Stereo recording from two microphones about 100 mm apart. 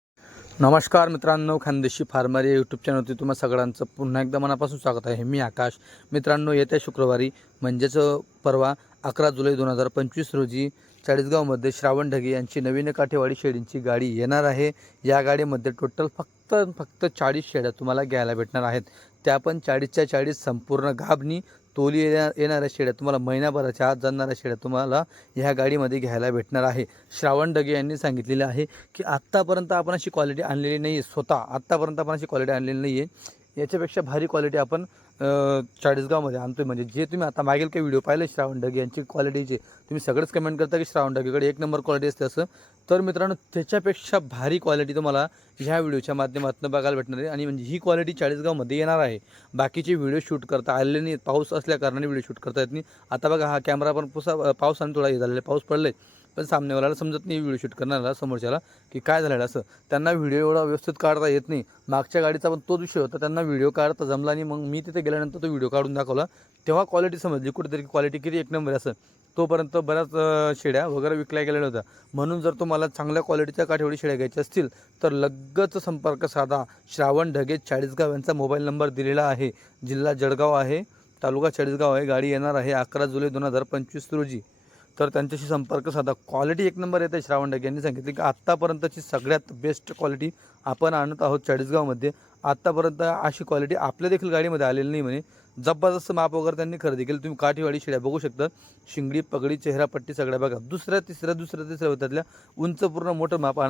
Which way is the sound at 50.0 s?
10° right (ahead or behind).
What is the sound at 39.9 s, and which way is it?
Speech, 15° right (ahead or behind).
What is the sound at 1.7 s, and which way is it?
A man's voice, centre (ahead or behind).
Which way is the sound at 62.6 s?
15° right (ahead or behind).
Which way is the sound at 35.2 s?
5° right (ahead or behind).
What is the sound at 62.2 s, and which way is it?
Speech, 40° right (ahead or behind).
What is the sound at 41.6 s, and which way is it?
Speech, 5° right (ahead or behind).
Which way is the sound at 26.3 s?
15° right (ahead or behind).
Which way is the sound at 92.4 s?
10° right (ahead or behind).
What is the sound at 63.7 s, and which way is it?
Speech, 5° right (ahead or behind).